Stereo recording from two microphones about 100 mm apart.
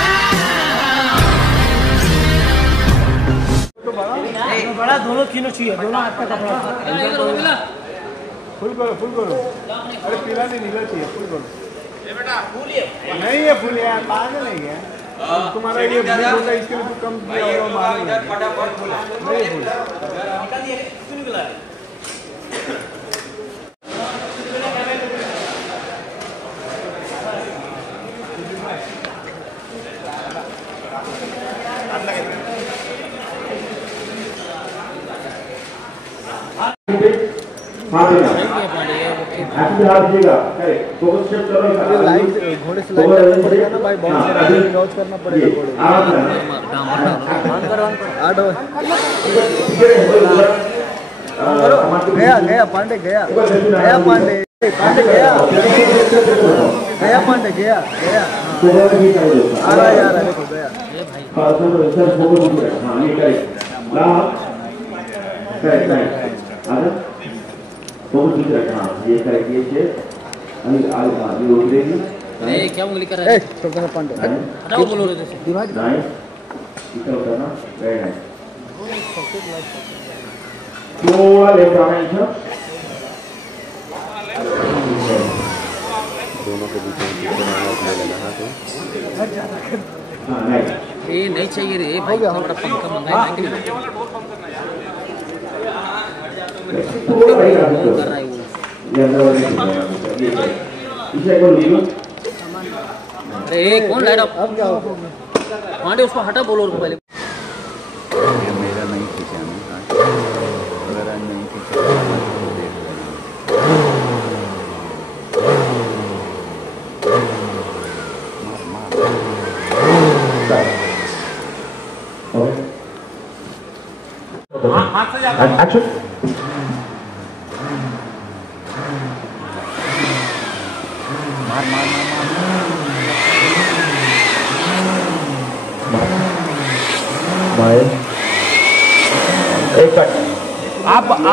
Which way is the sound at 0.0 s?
Centre (ahead or behind).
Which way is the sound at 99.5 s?
5° right (ahead or behind).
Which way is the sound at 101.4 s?
5° right (ahead or behind).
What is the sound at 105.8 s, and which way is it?
Speech, 40° left (ahead or behind).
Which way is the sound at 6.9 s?
30° left (ahead or behind).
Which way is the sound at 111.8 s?
30° left (ahead or behind).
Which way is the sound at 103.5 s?
35° left (ahead or behind).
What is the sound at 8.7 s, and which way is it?
Speech, 30° left (ahead or behind).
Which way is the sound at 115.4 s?
40° left (ahead or behind).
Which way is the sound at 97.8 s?
40° left (ahead or behind).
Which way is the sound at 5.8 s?
10° left (ahead or behind).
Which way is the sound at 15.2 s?
Centre (ahead or behind).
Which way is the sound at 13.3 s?
30° left (ahead or behind).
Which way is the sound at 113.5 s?
35° left (ahead or behind).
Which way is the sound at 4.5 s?
15° left (ahead or behind).